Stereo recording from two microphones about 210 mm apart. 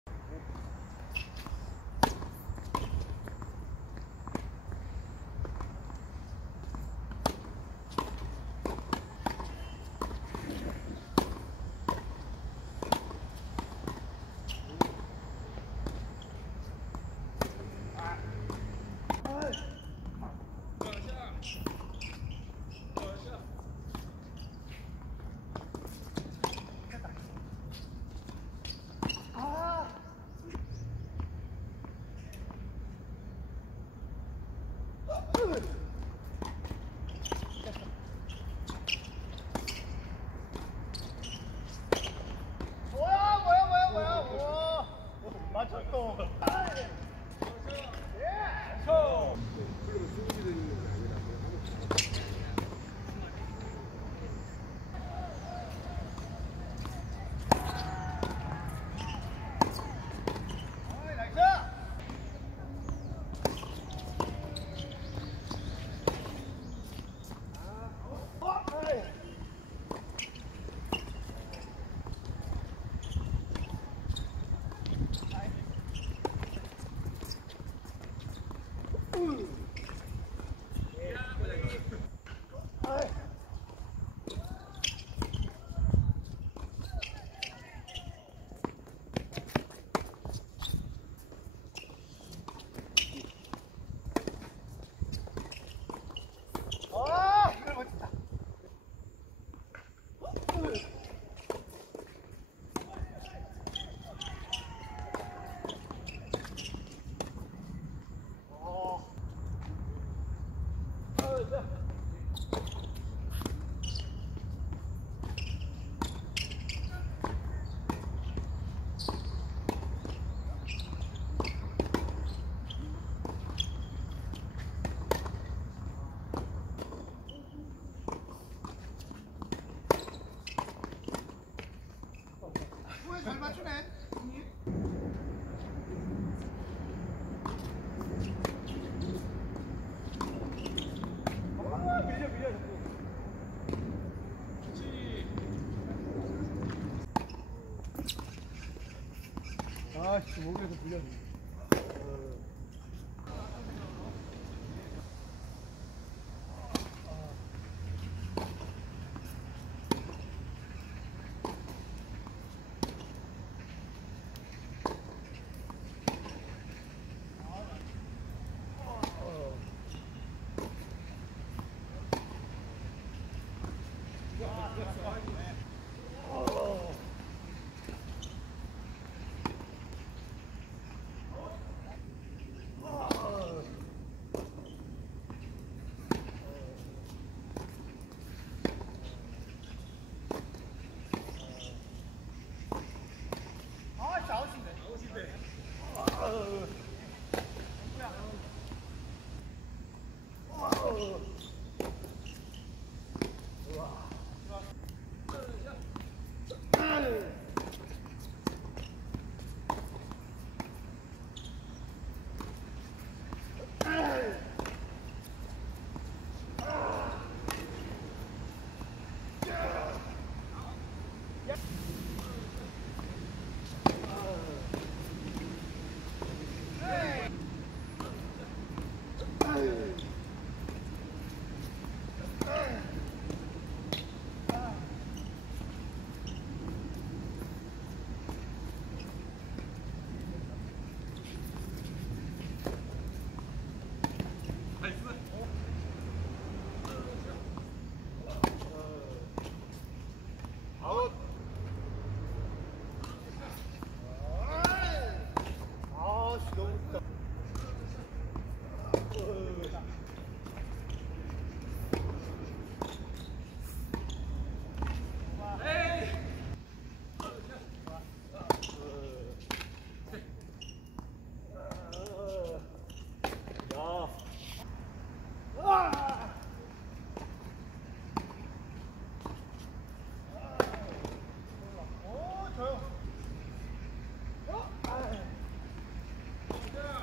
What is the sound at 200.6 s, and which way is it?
Basketball bounce, 15° left (ahead or behind).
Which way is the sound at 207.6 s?
Centre (ahead or behind).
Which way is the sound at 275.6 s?
5° right (ahead or behind).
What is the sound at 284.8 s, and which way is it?
Basketball bounce, 20° left (ahead or behind).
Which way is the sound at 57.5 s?
10° right (ahead or behind).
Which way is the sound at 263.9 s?
10° left (ahead or behind).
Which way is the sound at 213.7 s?
5° right (ahead or behind).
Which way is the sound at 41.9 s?
5° right (ahead or behind).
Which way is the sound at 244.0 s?
30° right (ahead or behind).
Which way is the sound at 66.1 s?
25° right (ahead or behind).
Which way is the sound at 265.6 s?
5° right (ahead or behind).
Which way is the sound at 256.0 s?
20° right (ahead or behind).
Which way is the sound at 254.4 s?
20° right (ahead or behind).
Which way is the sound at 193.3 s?
10° right (ahead or behind).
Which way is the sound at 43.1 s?
5° left (ahead or behind).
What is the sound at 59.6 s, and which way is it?
Basketball bounce, 15° right (ahead or behind).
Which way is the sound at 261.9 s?
15° left (ahead or behind).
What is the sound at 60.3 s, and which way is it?
Basketball bounce, centre (ahead or behind).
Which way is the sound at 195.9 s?
5° right (ahead or behind).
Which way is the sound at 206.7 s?
25° right (ahead or behind).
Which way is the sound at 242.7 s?
5° left (ahead or behind).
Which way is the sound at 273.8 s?
10° left (ahead or behind).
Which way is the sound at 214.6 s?
5° left (ahead or behind).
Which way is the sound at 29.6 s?
10° right (ahead or behind).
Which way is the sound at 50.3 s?
5° right (ahead or behind).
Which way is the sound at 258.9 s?
25° left (ahead or behind).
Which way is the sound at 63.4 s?
15° right (ahead or behind).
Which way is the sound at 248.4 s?
25° left (ahead or behind).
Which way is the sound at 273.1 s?
Centre (ahead or behind).